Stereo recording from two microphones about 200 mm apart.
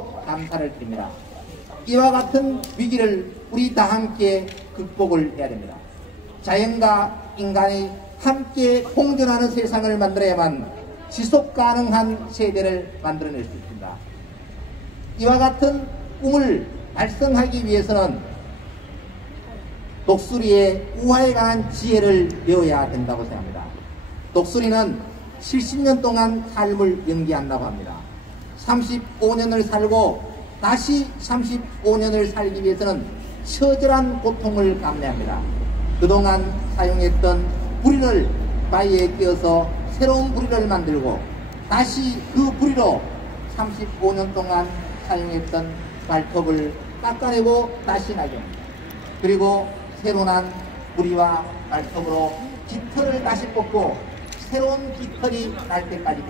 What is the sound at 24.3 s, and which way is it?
A woman's voice, 50° left (ahead or behind).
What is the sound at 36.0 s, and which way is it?
A man's voice, 50° left (ahead or behind).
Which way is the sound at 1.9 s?
50° left (ahead or behind).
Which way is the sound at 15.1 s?
50° left (ahead or behind).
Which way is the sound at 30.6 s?
50° left (ahead or behind).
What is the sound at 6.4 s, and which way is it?
A woman's voice, 50° left (ahead or behind).